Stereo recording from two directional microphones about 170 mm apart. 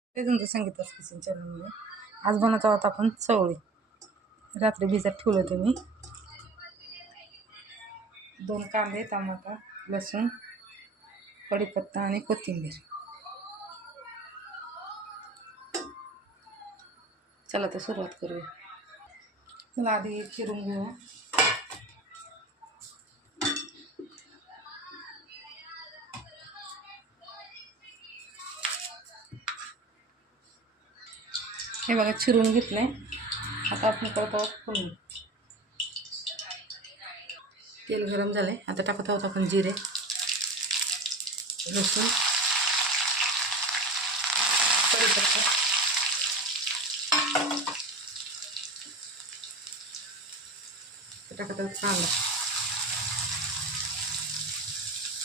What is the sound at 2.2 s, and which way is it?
A woman's voice, 35° right (ahead or behind).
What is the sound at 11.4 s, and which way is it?
Speech, 60° right (ahead or behind).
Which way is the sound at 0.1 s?
45° right (ahead or behind).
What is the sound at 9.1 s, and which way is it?
Speech, 50° right (ahead or behind).